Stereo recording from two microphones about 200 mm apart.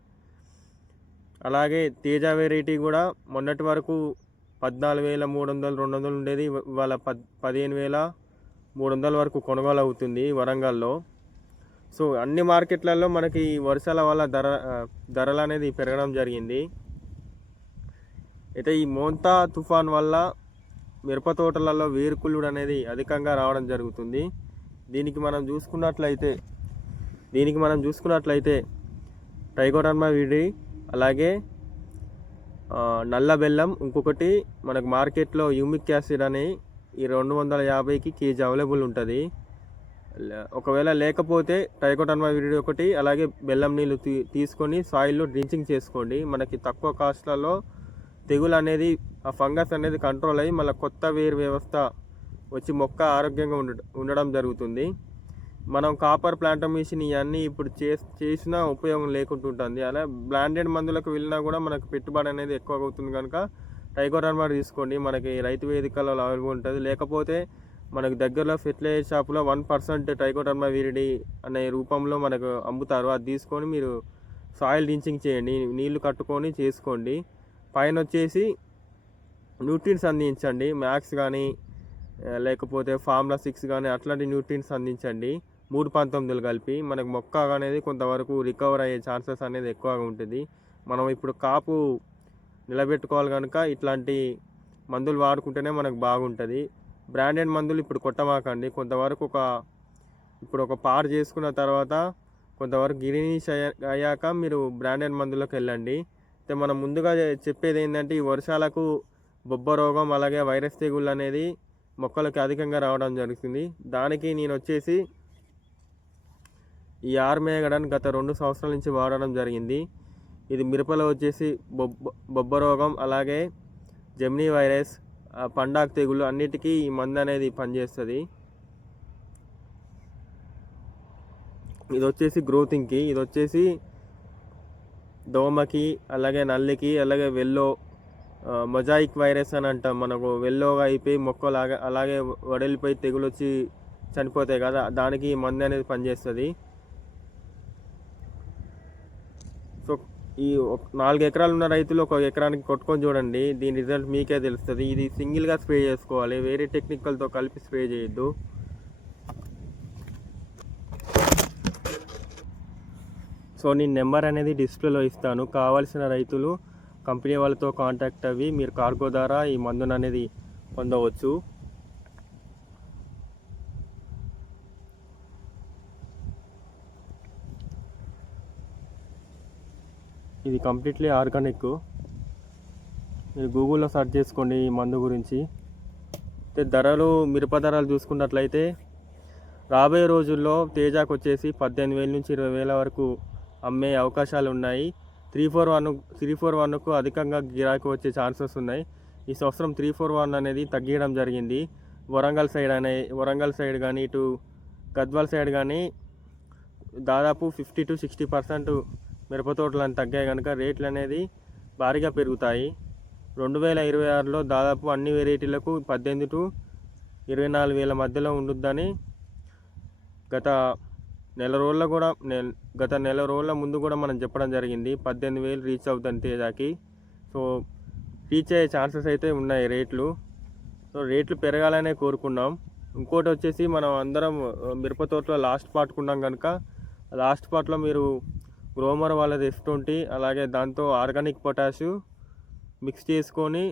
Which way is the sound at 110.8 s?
5° right (ahead or behind).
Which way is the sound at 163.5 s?
5° right (ahead or behind).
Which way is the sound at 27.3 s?
5° right (ahead or behind).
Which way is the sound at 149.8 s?
5° right (ahead or behind).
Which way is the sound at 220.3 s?
5° right (ahead or behind).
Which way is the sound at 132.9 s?
5° right (ahead or behind).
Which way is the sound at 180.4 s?
15° right (ahead or behind).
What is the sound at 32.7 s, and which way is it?
Speech, 5° right (ahead or behind).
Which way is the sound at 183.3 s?
15° right (ahead or behind).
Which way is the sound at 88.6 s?
5° right (ahead or behind).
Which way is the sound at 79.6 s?
5° right (ahead or behind).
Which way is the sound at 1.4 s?
5° right (ahead or behind).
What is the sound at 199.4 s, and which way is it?
Speech, centre (ahead or behind).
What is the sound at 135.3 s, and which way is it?
Speech, 5° right (ahead or behind).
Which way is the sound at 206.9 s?
5° right (ahead or behind).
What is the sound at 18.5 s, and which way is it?
Speech, 5° right (ahead or behind).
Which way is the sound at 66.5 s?
5° right (ahead or behind).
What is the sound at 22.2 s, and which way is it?
Speech, 5° right (ahead or behind).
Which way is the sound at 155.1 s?
5° right (ahead or behind).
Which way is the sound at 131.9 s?
5° right (ahead or behind).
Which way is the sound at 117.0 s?
5° right (ahead or behind).